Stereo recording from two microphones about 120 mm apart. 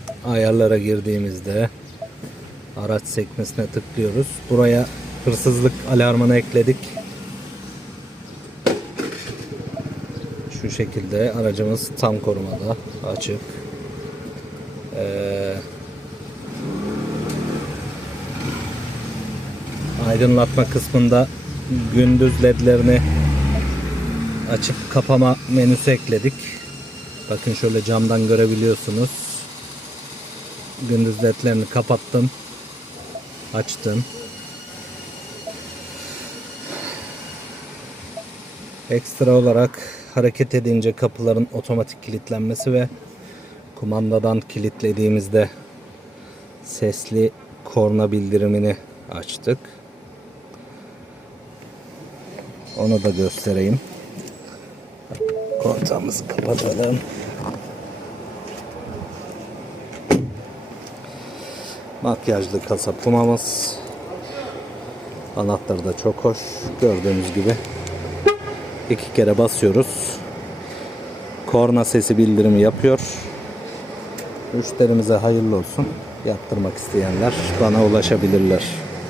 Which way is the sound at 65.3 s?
10° left (ahead or behind).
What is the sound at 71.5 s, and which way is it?
Speech, centre (ahead or behind).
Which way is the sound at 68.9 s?
5° left (ahead or behind).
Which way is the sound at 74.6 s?
35° left (ahead or behind).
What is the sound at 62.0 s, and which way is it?
Speech, 5° left (ahead or behind).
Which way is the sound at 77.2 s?
Centre (ahead or behind).